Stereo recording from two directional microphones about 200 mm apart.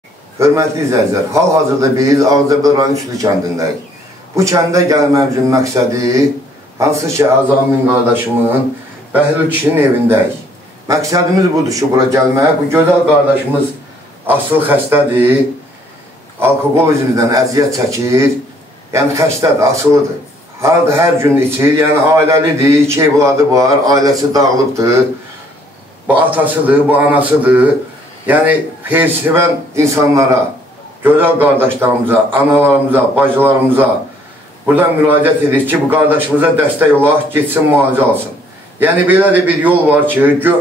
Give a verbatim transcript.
Hörmətli izləyicilər, hal-hazırda biz Ağcabədi rayon Üçlü kəndindəyik. Bu kəndə gəlməyimizin məqsədi hansı ki, Əzamin qardaşımın Bəhlül kişinin evindəyik. Məqsədimiz budur ki, bura gəlmək. Bu gözəl qardaşımız asıl xəstədir, alkoqolizmdən əziyyət çəkir, yəni xəstədir, asılıdır. Hər gün içir, yəni ailəlidir, iki evladı var, ailəsi dağılıbdır, bu atasıdır, bu anasıdır. Yəni, xeyrsevən insanlara, gözəl qardaşlarımıza, analarımıza, bacılarımıza buradan müraciət edir ki, bu qardaşımıza dəstək olaq, getsin, müalicə alsın. Yəni, belə də bir yol var ki,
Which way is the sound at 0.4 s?
15° right (ahead or behind).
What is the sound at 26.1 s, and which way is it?
A man's voice, 10° right (ahead or behind).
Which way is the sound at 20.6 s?
15° right (ahead or behind).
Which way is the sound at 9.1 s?
10° right (ahead or behind).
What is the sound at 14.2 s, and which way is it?
A man's voice, 10° right (ahead or behind).